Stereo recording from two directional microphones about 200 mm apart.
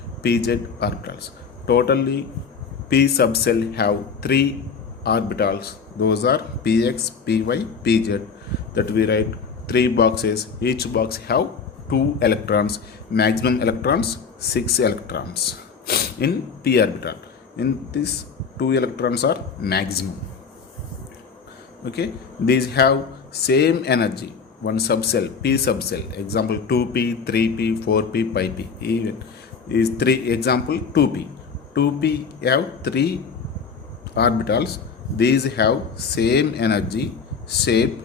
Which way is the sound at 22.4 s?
55° left (ahead or behind).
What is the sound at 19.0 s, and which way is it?
Speech, 55° left (ahead or behind).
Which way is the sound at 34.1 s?
55° left (ahead or behind).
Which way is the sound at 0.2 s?
55° left (ahead or behind).